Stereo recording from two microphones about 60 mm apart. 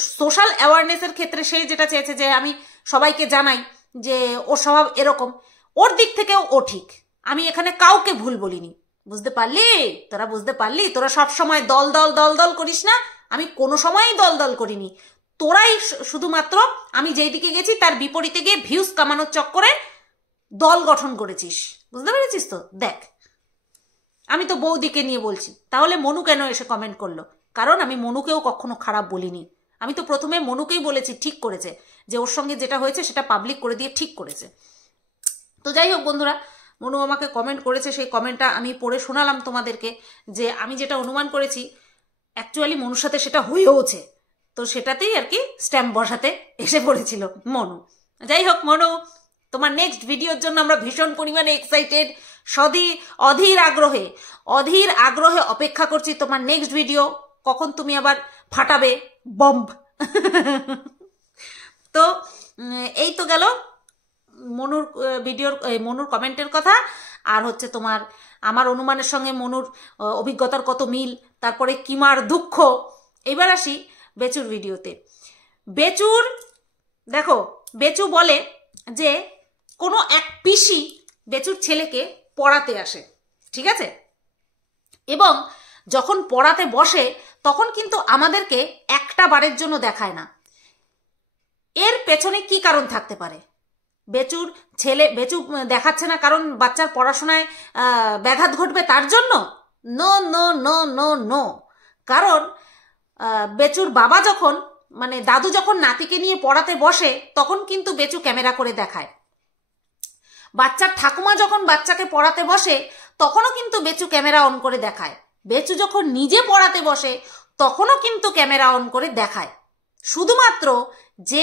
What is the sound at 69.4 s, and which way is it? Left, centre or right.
A woman's voice, left.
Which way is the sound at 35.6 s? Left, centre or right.
Left.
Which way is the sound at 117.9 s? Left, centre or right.
Left.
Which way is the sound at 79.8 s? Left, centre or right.
Left.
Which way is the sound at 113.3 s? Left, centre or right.
Left.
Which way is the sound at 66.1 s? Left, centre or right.
Left.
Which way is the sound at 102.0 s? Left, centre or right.
Left.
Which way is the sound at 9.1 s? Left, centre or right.
Left.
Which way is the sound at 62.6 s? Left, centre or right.
Left.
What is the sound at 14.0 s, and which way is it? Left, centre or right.
A woman's voice, left.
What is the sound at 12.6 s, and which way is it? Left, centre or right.
A woman's voice, left.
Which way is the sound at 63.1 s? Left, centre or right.
Left.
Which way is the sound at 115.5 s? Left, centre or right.
Left.